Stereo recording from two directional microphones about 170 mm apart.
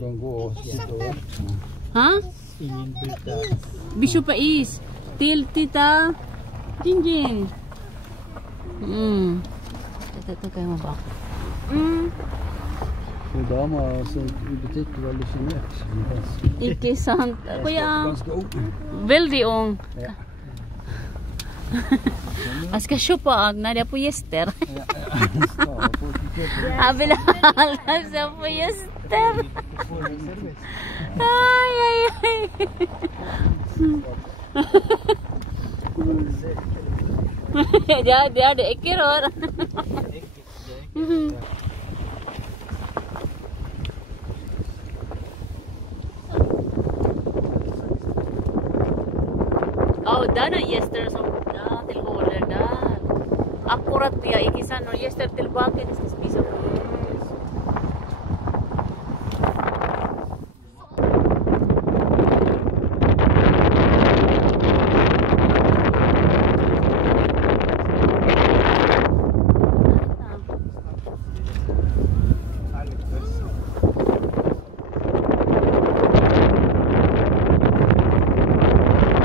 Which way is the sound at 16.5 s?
20° right (ahead or behind).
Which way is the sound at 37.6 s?
35° right (ahead or behind).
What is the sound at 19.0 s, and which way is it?
Speech, 5° right (ahead or behind).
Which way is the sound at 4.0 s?
30° right (ahead or behind).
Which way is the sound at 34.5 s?
25° right (ahead or behind).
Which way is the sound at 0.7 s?
10° left (ahead or behind).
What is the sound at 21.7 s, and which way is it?
Speech, 10° right (ahead or behind).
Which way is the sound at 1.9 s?
35° right (ahead or behind).